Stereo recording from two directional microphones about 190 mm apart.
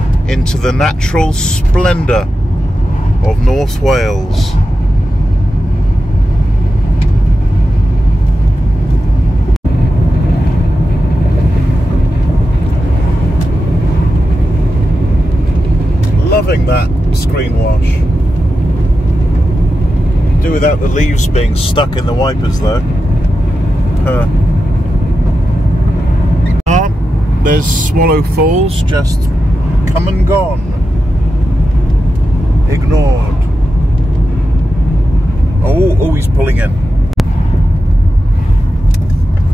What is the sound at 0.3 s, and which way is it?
Speech, 5° left (ahead or behind).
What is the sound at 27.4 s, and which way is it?
Speech, 45° right (ahead or behind).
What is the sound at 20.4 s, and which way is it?
Speech, 45° left (ahead or behind).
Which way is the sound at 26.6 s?
40° right (ahead or behind).